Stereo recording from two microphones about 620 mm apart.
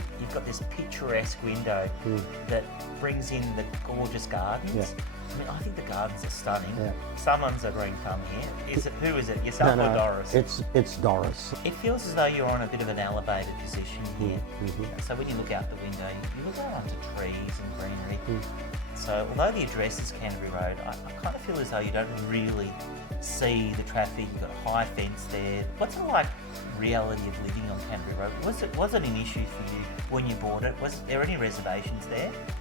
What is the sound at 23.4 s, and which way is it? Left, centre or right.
Speech, left.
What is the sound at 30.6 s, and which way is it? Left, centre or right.
Speech, left.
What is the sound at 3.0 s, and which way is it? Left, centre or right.
Speech, left.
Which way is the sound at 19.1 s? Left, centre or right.
Left.